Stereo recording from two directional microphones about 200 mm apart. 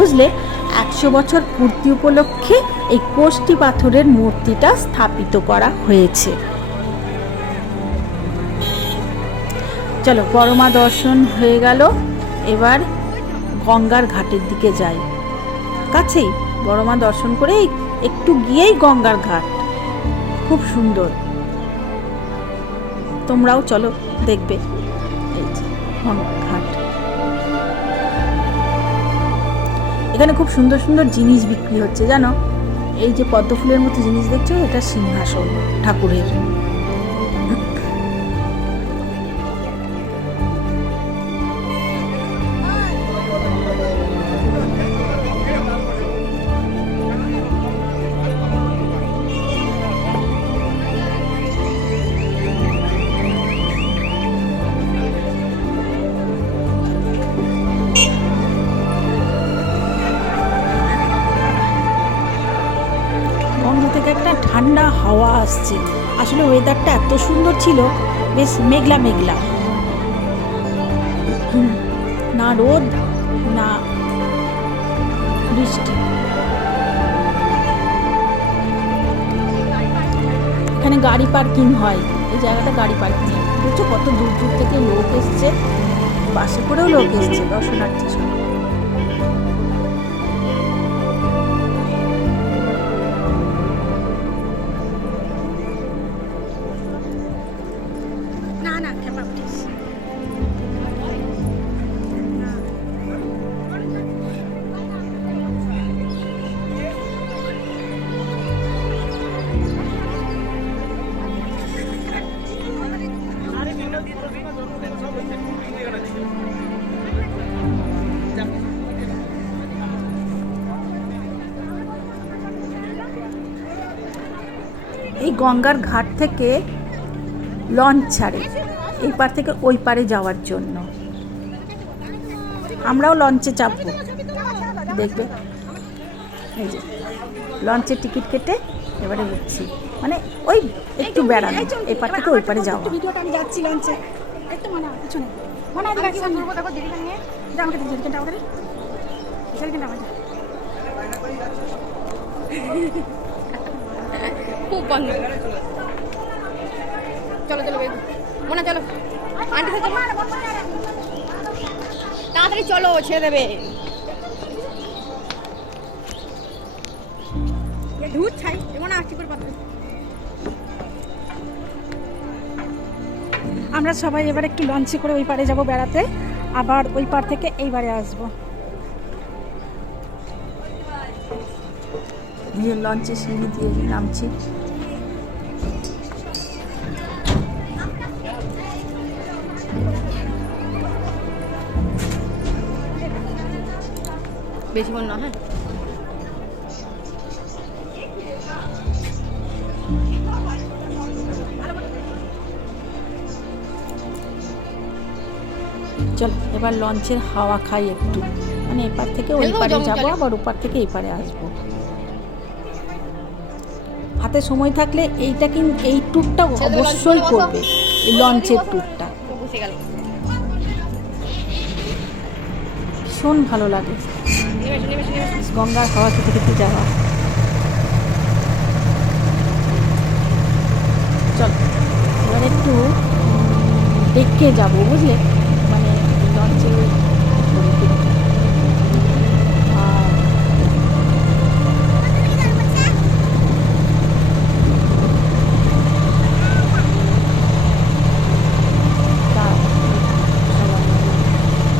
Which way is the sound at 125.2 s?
5° left (ahead or behind).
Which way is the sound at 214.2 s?
25° left (ahead or behind).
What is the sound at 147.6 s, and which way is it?
Speech, 15° left (ahead or behind).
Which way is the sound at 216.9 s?
25° left (ahead or behind).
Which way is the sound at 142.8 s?
25° left (ahead or behind).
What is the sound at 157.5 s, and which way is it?
Chatter, 20° right (ahead or behind).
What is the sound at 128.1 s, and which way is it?
Speech, 15° left (ahead or behind).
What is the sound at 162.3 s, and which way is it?
A woman's voice, 35° right (ahead or behind).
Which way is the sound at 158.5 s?
20° right (ahead or behind).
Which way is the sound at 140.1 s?
10° left (ahead or behind).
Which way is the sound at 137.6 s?
10° left (ahead or behind).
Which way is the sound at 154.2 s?
20° right (ahead or behind).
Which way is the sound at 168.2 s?
60° right (ahead or behind).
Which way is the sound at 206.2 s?
25° left (ahead or behind).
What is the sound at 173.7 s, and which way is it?
A woman's voice, centre (ahead or behind).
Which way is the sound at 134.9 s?
20° left (ahead or behind).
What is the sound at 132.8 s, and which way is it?
Speech, 15° left (ahead or behind).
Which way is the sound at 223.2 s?
20° left (ahead or behind).